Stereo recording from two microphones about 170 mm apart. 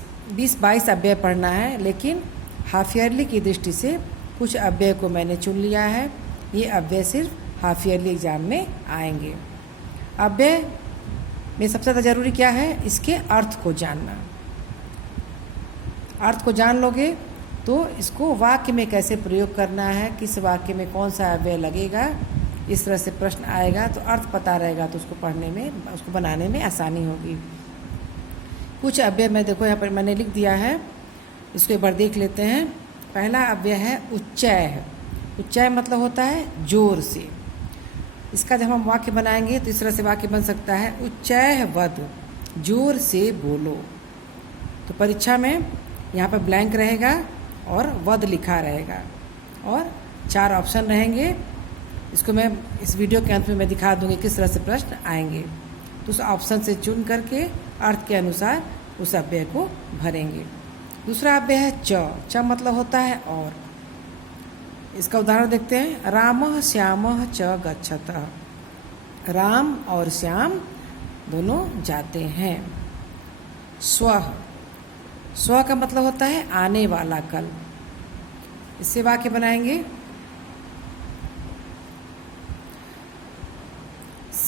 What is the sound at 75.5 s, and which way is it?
A woman's voice, 60° right (ahead or behind).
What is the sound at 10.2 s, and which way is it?
A woman's voice, 55° right (ahead or behind).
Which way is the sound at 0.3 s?
60° right (ahead or behind).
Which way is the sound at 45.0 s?
60° right (ahead or behind).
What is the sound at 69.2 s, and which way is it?
A woman's voice, 60° right (ahead or behind).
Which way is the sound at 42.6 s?
60° right (ahead or behind).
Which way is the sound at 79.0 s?
60° right (ahead or behind).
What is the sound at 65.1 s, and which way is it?
A woman's voice, 65° right (ahead or behind).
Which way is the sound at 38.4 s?
50° right (ahead or behind).